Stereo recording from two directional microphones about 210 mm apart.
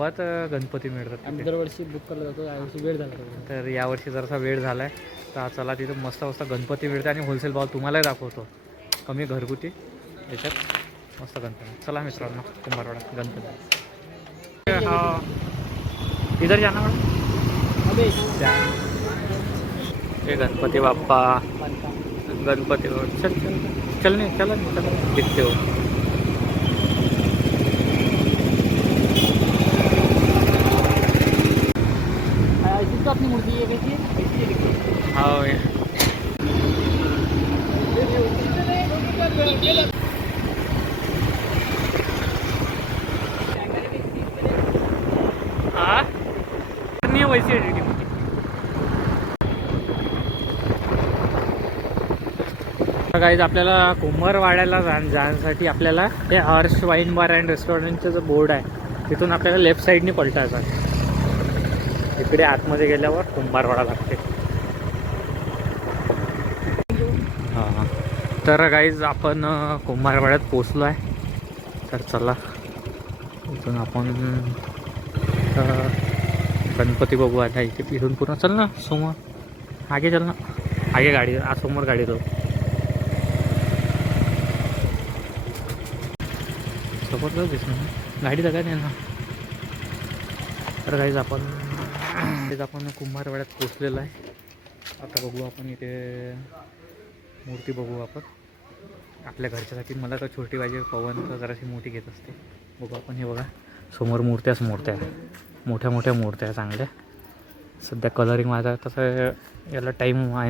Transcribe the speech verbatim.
आता गणपती मिळतात आम्ही दरवर्षी बुक करला जातो, यावर्षी वेळ झाला तर यावर्षी जरासा वेळ झाला आहे. तर चला तिथं मस्त मस्त गणपती मिळते आणि होलसेल भाव तुम्हालाही दाखवतो कमी घरगुती याच्यात मस्त गणपती. चला मित्रांनो कुंभारवाडा गणपती. हा इधर जाना मॅडम हे गणपती बाप्पा गणपती चल चल चल नहीं चला नहीं चला दिखते हो. अपनी मूर्ति है कैसी हाँ हाँ नहीं वैसी एडिटिंग गाइस. आपल्याला कुंभारवाड्याला जा जाण्यासाठी आपल्याला हे हर्ष वाईन बार अँड रेस्टॉरंटचं जो बोर्ड आहे तिथून आपल्याला लेफ्ट साईडनी पलटायचं आहे. इकडे आतमध्ये गेल्यावर कुंभारवाडा लागते. हां हां तर गाईज आपण कुंभारवाड्यात पोचलो आहे. तर चला इथून आपण गणपती बघू. आता इथे इथून पूर्ण चल ना समोर आगे चल ना आगे गाडी समोर गाडी तो समोर दिसणार गाडी जगा दे ना. तर गाईज आपण आपण कुंभारवाड्यात पोचलेलं आहे. आता बघू आपण इथे मूर्ती बघू आपण आपल्या घरच्यासाठी. मला तर छोटी पाहिजे, पवन तर जराशी मोठी घेत असते. बघू आपण हे बघा समोर मूर्त्याच मूर्त्या मोठ्या मोठ्या मूर्त्या चांगल्या. सध्या कलरिंग माझा तसं याला टाईम आहे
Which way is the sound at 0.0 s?
5° left (ahead or behind).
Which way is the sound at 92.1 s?
Centre (ahead or behind).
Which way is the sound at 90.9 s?
15° right (ahead or behind).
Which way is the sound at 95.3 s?
5° left (ahead or behind).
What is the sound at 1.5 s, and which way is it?
Speech, 25° left (ahead or behind).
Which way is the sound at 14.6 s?
Centre (ahead or behind).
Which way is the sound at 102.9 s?
20° left (ahead or behind).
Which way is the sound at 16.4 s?
10° left (ahead or behind).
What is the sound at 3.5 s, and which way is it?
Speech, 5° left (ahead or behind).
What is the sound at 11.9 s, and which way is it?
Speech, centre (ahead or behind).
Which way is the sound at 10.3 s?
25° left (ahead or behind).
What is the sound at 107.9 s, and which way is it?
Speech, 10° left (ahead or behind).